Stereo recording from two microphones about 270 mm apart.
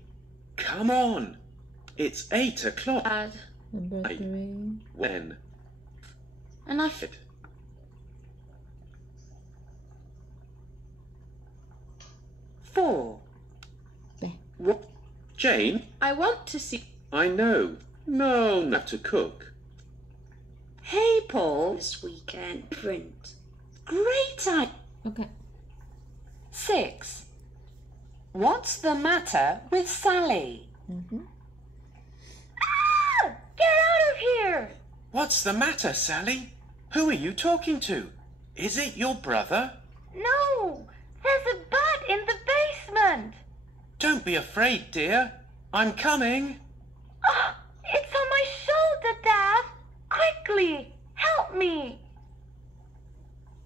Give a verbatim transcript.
Come on! It's eight o'clock. Dad, number three. When? And I fit. Four. Be. What? Jane? I want to see. I know. No, not to cook. Hey, Paul. This weekend. Print. Great idea. Okay. Six. What's the matter with Sally? Mm-hmm. Ah! Get out of here! What's the matter, Sally? Who are you talking to? Is it your brother? No! There's a bat in the basement! Don't be afraid, dear. I'm coming. Oh, it's on my shoulder, Dad! Quickly! Help me!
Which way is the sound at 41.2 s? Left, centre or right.
Centre.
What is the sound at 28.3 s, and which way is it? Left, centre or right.
A woman's voice, centre.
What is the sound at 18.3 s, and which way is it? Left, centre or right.
Speech, centre.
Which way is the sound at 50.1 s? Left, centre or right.
Centre.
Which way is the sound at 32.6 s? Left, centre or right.
Centre.